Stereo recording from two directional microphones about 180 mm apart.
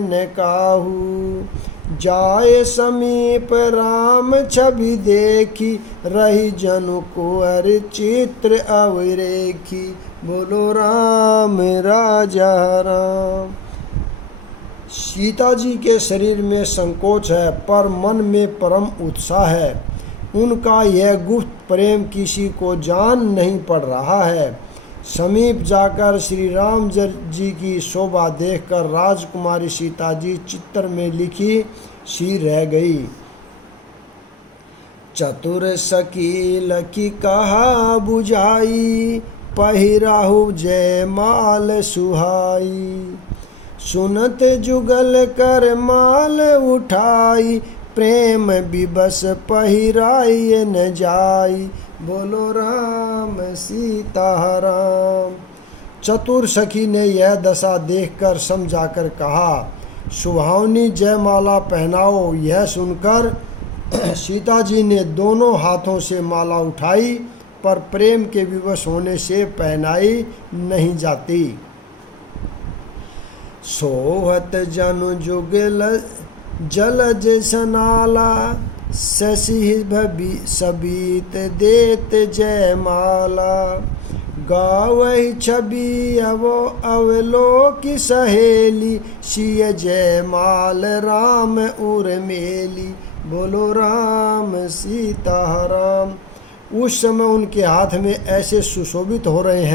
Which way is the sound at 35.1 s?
40° left (ahead or behind).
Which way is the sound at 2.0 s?
40° left (ahead or behind).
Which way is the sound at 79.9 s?
50° left (ahead or behind).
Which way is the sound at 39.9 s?
45° left (ahead or behind).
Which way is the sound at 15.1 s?
40° left (ahead or behind).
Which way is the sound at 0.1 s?
40° left (ahead or behind).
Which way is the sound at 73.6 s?
45° left (ahead or behind).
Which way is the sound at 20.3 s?
40° left (ahead or behind).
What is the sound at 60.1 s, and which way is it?
Speech, 45° left (ahead or behind).